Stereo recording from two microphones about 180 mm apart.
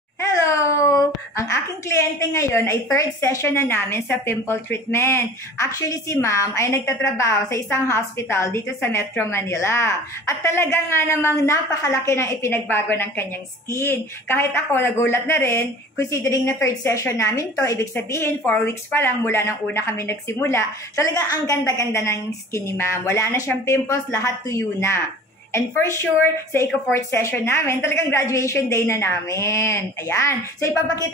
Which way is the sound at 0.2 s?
15° left (ahead or behind).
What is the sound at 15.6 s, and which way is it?
Speech, 15° left (ahead or behind).